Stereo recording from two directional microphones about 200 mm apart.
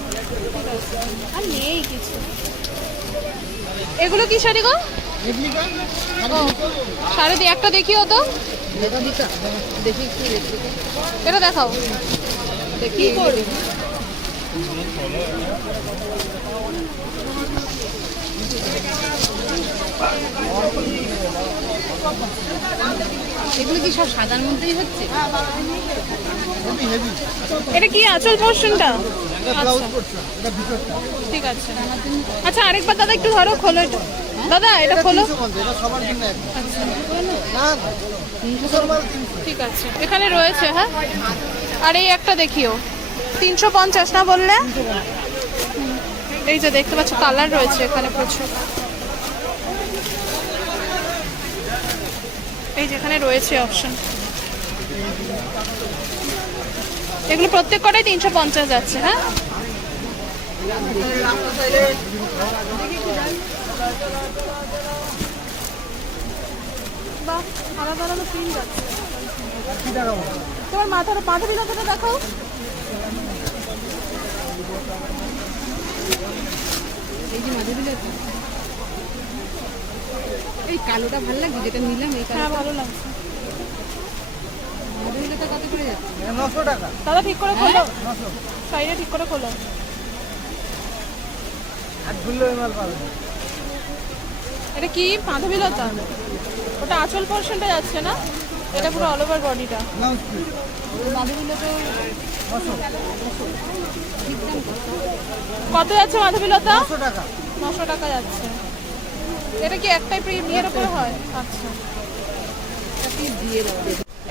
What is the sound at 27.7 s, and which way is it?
Speech, 10° left (ahead or behind).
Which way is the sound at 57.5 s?
5° left (ahead or behind).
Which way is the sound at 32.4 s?
5° left (ahead or behind).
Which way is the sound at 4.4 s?
5° left (ahead or behind).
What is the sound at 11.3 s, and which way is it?
Speech, 10° left (ahead or behind).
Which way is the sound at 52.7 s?
Centre (ahead or behind).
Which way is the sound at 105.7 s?
5° right (ahead or behind).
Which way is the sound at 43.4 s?
15° left (ahead or behind).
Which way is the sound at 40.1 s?
5° left (ahead or behind).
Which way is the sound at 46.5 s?
5° left (ahead or behind).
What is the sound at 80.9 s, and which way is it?
Speech, 50° right (ahead or behind).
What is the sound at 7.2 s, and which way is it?
Speech, 5° left (ahead or behind).